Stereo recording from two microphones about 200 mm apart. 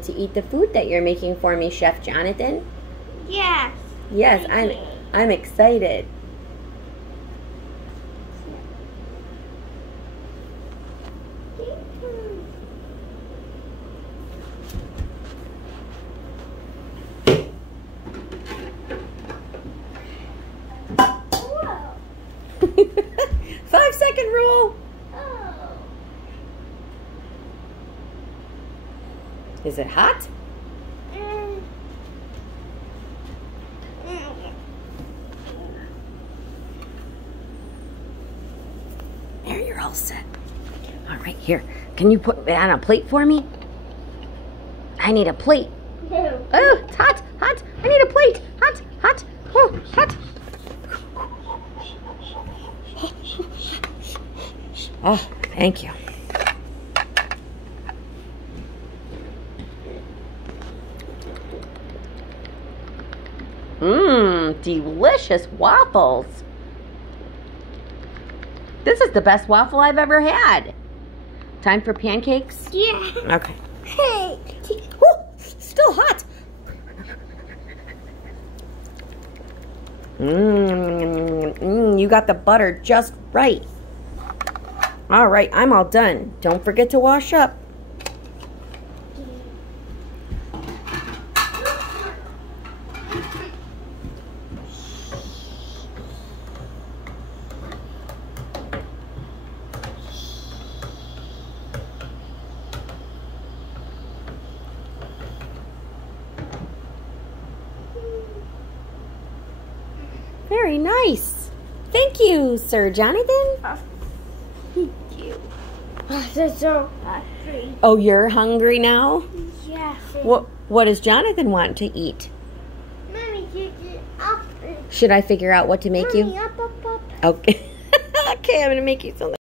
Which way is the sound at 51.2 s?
40° left (ahead or behind).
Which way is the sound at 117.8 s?
30° left (ahead or behind).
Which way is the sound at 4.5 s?
50° left (ahead or behind).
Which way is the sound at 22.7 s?
35° left (ahead or behind).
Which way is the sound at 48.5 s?
65° left (ahead or behind).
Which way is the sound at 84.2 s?
50° right (ahead or behind).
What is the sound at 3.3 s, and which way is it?
A child's voice, 30° left (ahead or behind).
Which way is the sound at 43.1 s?
70° left (ahead or behind).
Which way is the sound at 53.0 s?
45° left (ahead or behind).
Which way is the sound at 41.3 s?
60° left (ahead or behind).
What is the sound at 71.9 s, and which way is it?
Speech, 70° left (ahead or behind).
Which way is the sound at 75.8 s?
50° left (ahead or behind).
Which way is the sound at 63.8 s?
65° left (ahead or behind).